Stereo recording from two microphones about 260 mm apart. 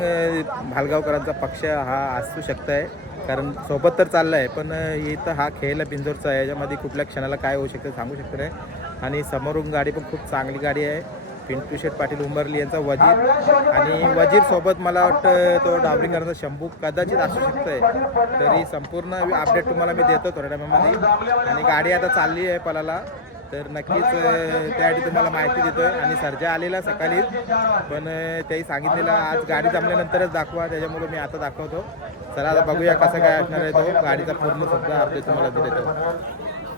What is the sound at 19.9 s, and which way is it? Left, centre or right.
A man's voice, left.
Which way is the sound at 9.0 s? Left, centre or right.
Centre.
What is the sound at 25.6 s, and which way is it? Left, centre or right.
A man's voice, left.